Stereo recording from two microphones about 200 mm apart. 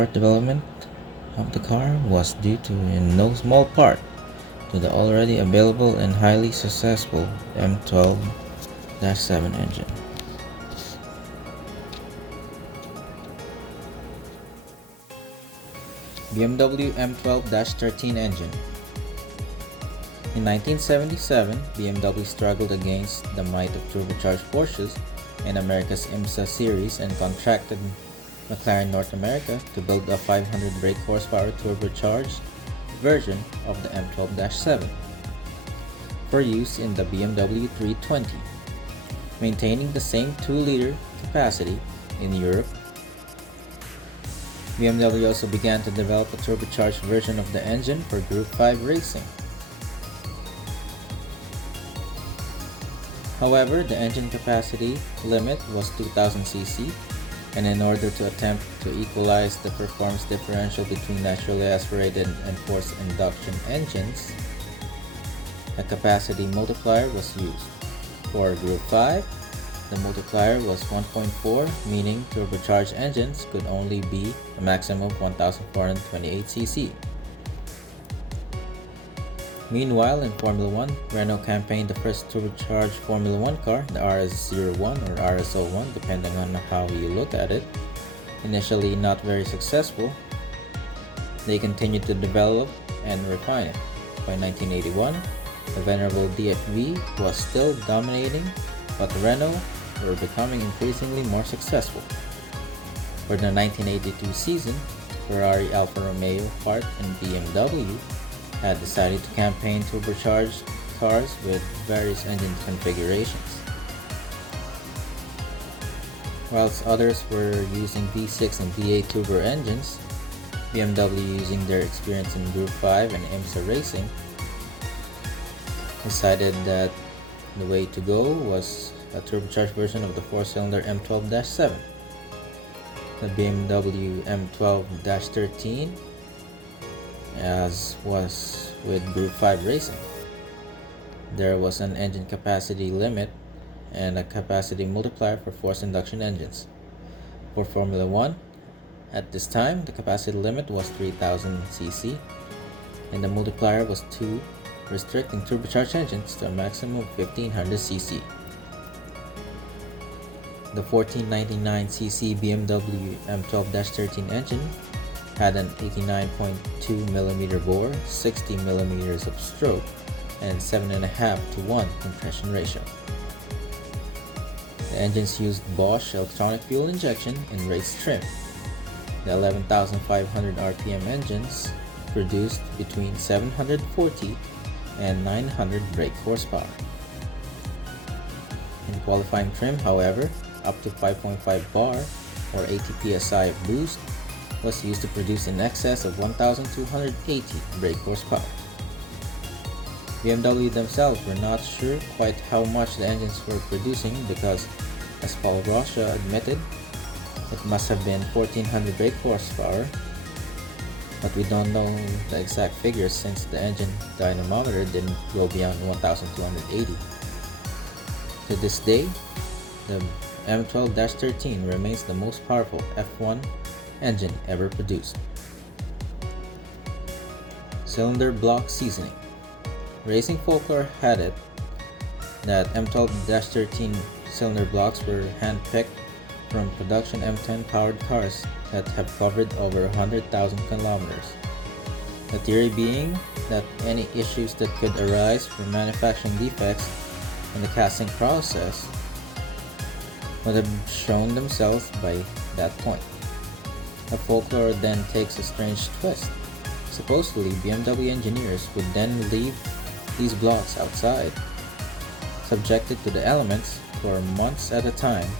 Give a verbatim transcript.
Development of the car was due to, in no small part, to the already available and highly successful M twelve dash seven engine. B M W M twelve dash thirteen engine. In nineteen seventy-seven, B M W struggled against the might of turbocharged Porsches in America's IMSA series and contracted McLaren North America to build a five hundred brake horsepower turbocharged version of the M twelve dash seven for use in the B M W three twenty, maintaining the same two liter capacity in Europe. B M W also began to develop a turbocharged version of the engine for Group five racing. However, the engine capacity limit was two thousand c c, and in order to attempt to equalize the performance differential between naturally aspirated and forced induction engines, a capacity multiplier was used. For Group five, the multiplier was one point four, meaning turbocharged engines could only be a maximum of one thousand four hundred twenty-eight c c. Meanwhile, in Formula One, Renault campaigned the first turbocharged Formula One car, the R S zero one or R S zero one, depending on how you look at it. Initially not very successful, they continued to develop and refine it. By nineteen eighty-one, the venerable D F V was still dominating, but Renault were becoming increasingly more successful. For the nineteen eighty-two season, Ferrari, Alfa Romeo, Ford, and B M W had decided to campaign turbocharged cars with various engine configurations, whilst others were using V six and V eight turbo engines. B M W, using their experience in Group five and IMSA racing, decided that the way to go was a turbocharged version of the four-cylinder M twelve dash seven. The B M W M twelve dash thirteen, as was with Group five racing, there was an engine capacity limit and a capacity multiplier for forced induction engines. For Formula One, at this time, the capacity limit was three thousand c c and the multiplier was two, restricting turbocharged engines to a maximum of fifteen hundred c c. The fourteen ninety-nine c c B M W M twelve dash thirteen engine had an eighty-nine point two millimeter bore, sixty millimeters of stroke, and seven point five to one compression ratio. The engines used Bosch electronic fuel injection in race trim. The eleven thousand five hundred R P M engines produced between seven hundred forty and nine hundred brake horsepower. In qualifying trim, however, up to five point five bar or eighty p s i of boost was used to produce in excess of one thousand two hundred eighty brake horsepower. B M W themselves were not sure quite how much the engines were producing because, as Paul Rosha admitted, it must have been fourteen hundred brake horsepower, but we don't know the exact figures since the engine dynamometer didn't go beyond one thousand two hundred eighty. To this day, the M twelve dash thirteen remains the most powerful F one engine ever produced. Cylinder block seasoning. Racing folklore had it that M twelve dash thirteen cylinder blocks were hand-picked from production M ten powered cars that have covered over one hundred thousand kilometers. The theory being that any issues that could arise from manufacturing defects in the casting process would have shown themselves by that point. The folklore then takes a strange twist. Supposedly, B M W engineers would then leave these blocks outside, subjected to the elements for months at a time,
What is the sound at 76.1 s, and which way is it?
Speech, 90° right.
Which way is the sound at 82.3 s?
65° right (ahead or behind).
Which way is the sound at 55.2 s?
80° right.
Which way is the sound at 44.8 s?
70° right (ahead or behind).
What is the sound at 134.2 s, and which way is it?
Speech, 55° right (ahead or behind).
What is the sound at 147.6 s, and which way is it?
Speech, 60° right (ahead or behind).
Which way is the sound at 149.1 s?
90° right.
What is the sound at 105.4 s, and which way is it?
Speech, 60° right (ahead or behind).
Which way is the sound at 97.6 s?
55° right (ahead or behind).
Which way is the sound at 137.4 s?
50° right (ahead or behind).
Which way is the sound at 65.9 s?
70° right (ahead or behind).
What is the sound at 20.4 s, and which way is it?
Speech, 65° right (ahead or behind).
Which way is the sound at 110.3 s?
60° right (ahead or behind).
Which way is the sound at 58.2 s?
60° right (ahead or behind).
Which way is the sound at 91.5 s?
80° right.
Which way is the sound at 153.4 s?
55° right (ahead or behind).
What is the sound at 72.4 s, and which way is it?
Speech, 55° right (ahead or behind).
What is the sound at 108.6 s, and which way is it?
Speech, 70° right (ahead or behind).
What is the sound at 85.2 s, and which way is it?
Speech, 80° right.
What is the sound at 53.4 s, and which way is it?
Speech, 70° right (ahead or behind).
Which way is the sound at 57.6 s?
70° right (ahead or behind).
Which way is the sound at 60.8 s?
55° right (ahead or behind).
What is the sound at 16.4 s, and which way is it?
Speech, 55° right (ahead or behind).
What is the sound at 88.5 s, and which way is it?
Speech, 85° right.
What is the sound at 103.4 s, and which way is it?
Speech, 75° right (ahead or behind).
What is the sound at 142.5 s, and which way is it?
Speech, 90° right.